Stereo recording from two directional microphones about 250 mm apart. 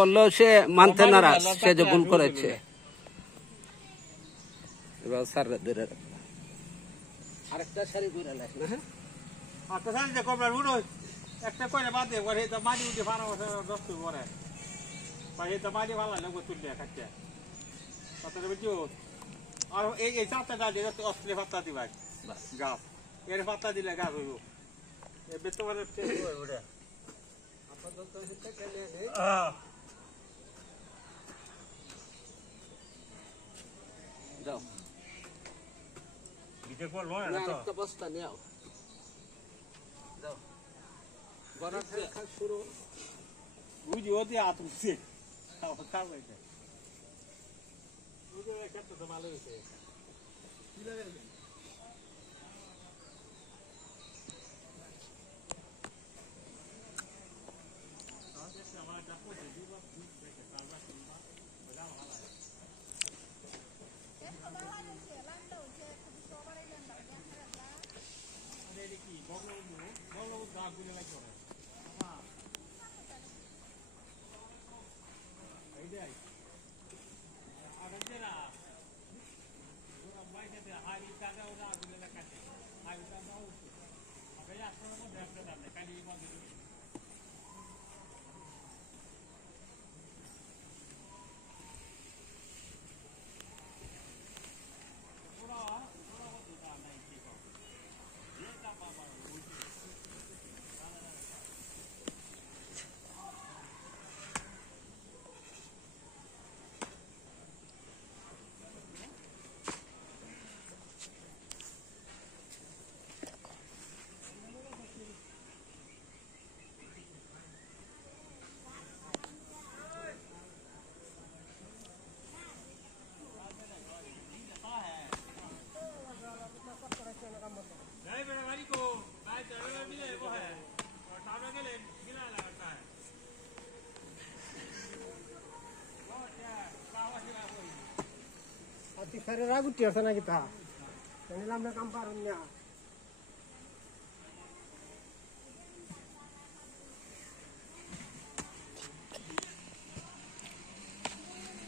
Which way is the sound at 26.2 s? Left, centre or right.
Centre.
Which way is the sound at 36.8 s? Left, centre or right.
Centre.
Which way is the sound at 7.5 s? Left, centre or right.
Left.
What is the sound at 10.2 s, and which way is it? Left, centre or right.
Speech, centre.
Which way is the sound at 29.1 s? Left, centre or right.
Centre.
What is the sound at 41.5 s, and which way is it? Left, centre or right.
Speech, centre.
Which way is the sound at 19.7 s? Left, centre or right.
Centre.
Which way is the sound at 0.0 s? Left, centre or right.
Centre.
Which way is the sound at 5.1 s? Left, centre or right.
Centre.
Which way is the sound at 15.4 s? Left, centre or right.
Left.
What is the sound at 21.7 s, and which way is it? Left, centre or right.
Speech, centre.